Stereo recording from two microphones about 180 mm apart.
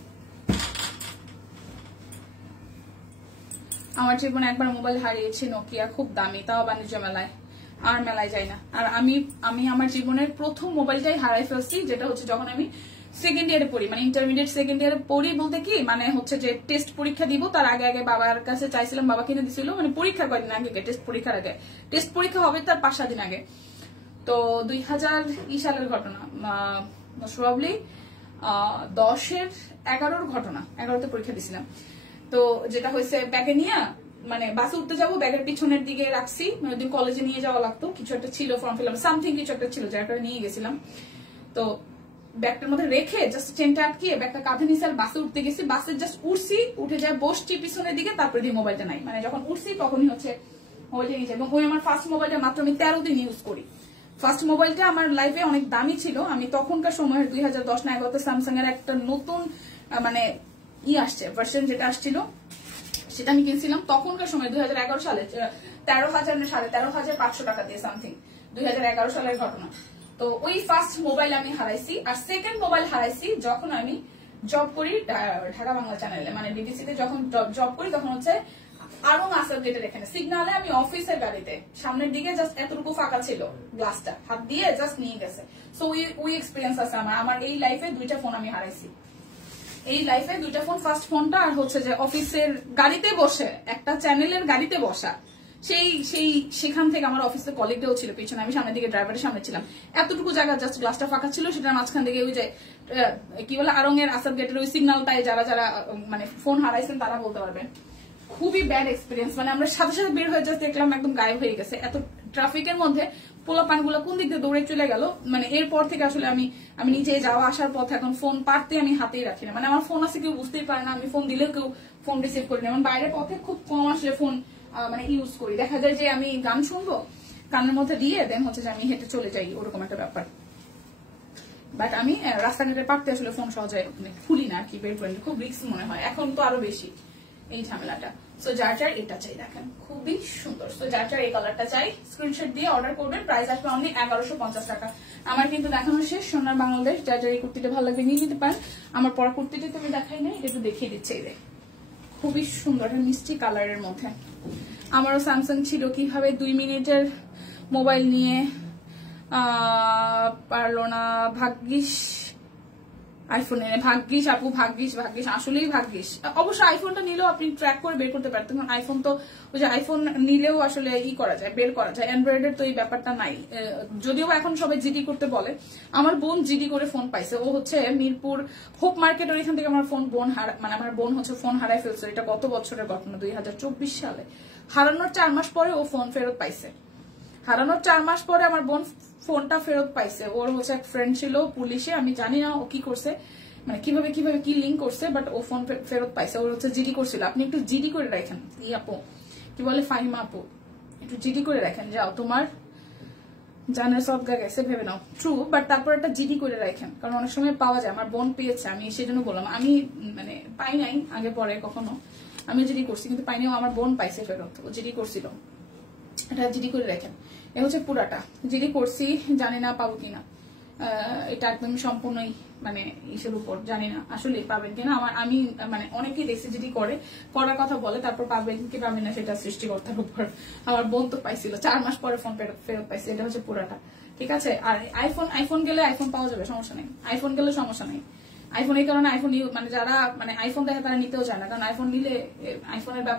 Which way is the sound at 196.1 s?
20° left (ahead or behind).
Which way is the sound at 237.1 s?
20° left (ahead or behind).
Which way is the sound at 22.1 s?
20° left (ahead or behind).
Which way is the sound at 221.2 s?
20° left (ahead or behind).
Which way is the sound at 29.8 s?
15° left (ahead or behind).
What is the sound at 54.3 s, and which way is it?
A woman's voice, 15° left (ahead or behind).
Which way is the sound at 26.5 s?
20° left (ahead or behind).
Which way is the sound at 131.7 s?
15° left (ahead or behind).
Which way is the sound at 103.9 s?
20° left (ahead or behind).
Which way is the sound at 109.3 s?
15° left (ahead or behind).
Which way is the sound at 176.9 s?
20° left (ahead or behind).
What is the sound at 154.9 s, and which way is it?
A woman's voice, 20° left (ahead or behind).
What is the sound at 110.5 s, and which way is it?
A woman's voice, 20° left (ahead or behind).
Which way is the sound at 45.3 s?
20° left (ahead or behind).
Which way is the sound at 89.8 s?
15° left (ahead or behind).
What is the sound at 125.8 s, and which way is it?
A woman's voice, 10° left (ahead or behind).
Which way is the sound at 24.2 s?
15° left (ahead or behind).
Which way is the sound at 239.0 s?
20° left (ahead or behind).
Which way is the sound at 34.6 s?
15° left (ahead or behind).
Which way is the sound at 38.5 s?
20° left (ahead or behind).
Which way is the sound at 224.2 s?
20° left (ahead or behind).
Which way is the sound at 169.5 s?
20° left (ahead or behind).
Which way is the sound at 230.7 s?
20° left (ahead or behind).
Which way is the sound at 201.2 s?
15° left (ahead or behind).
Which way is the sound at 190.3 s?
20° left (ahead or behind).